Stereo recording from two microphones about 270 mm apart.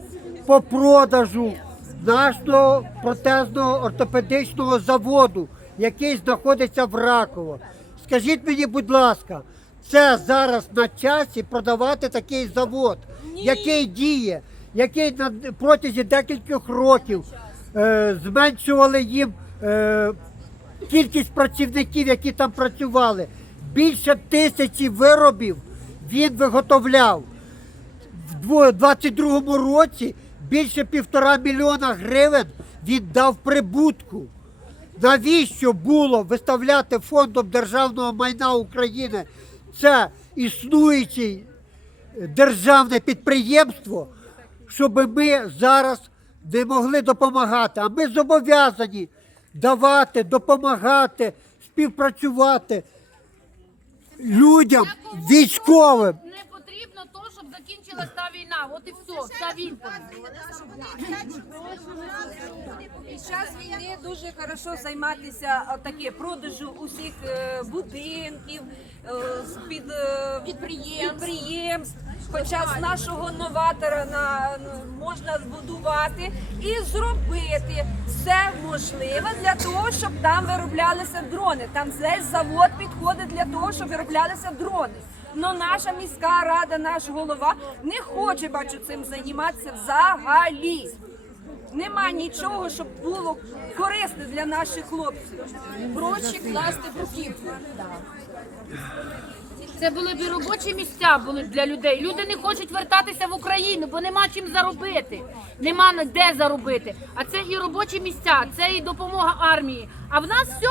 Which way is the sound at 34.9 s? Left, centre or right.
Centre.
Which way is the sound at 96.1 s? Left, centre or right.
Right.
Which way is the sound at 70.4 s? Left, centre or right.
Right.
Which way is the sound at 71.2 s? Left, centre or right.
Centre.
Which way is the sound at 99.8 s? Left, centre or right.
Centre.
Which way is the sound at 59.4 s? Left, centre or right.
Centre.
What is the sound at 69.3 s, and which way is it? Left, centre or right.
Speech, centre.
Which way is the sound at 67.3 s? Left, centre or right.
Centre.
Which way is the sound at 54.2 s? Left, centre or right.
Left.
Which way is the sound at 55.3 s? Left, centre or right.
Left.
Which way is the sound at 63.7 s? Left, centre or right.
Right.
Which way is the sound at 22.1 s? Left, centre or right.
Centre.